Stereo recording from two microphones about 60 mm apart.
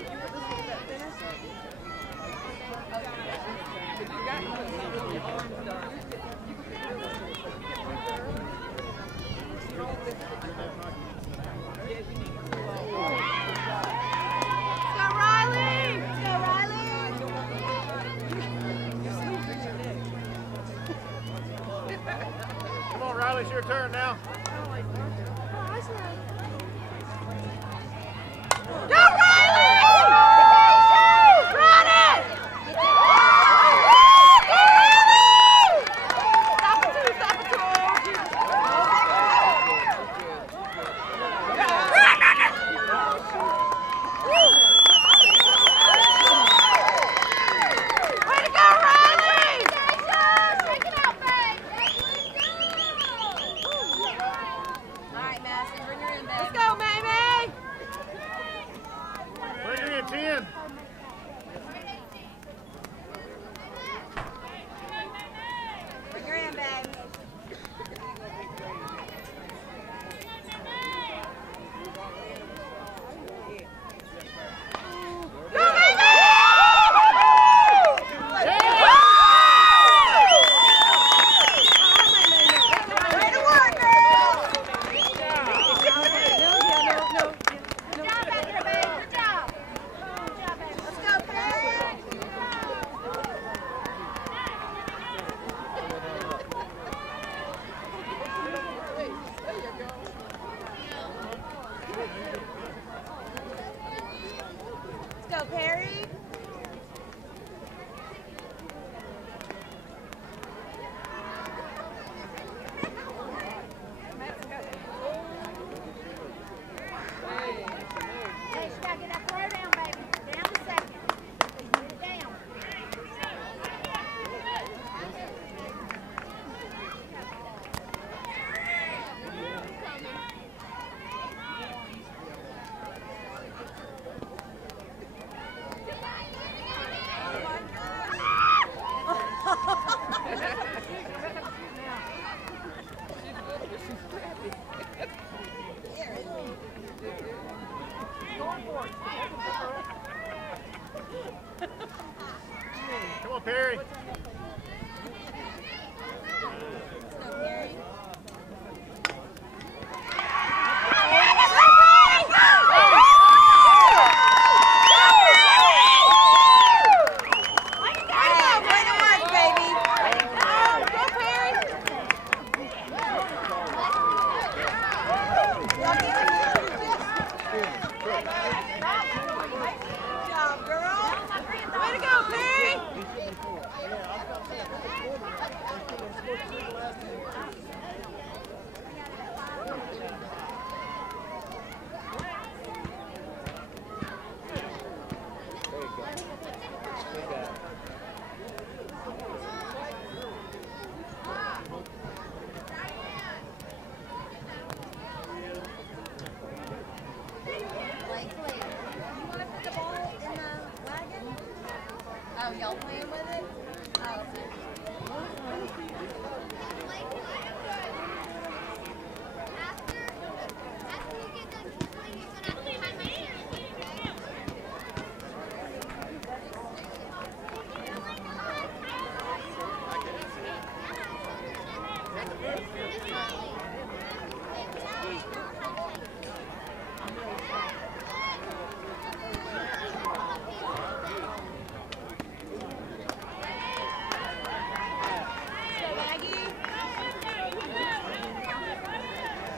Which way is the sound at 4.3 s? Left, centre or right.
Right.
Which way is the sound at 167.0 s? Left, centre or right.
Left.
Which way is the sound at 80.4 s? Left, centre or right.
Left.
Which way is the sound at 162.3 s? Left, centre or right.
Left.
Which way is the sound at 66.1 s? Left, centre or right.
Left.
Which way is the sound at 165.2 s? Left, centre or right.
Centre.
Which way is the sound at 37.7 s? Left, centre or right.
Left.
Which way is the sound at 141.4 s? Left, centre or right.
Left.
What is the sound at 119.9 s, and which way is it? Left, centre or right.
Chop, left.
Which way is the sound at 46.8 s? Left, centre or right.
Left.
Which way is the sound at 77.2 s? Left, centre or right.
Left.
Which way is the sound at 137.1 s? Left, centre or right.
Left.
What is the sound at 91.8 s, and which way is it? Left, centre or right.
Run, right.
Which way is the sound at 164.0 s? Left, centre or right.
Left.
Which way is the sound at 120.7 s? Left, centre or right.
Right.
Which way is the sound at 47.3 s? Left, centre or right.
Left.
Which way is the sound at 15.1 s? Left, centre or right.
Centre.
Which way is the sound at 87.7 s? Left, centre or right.
Left.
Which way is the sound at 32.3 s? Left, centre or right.
Left.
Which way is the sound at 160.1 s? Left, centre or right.
Left.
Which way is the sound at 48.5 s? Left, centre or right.
Centre.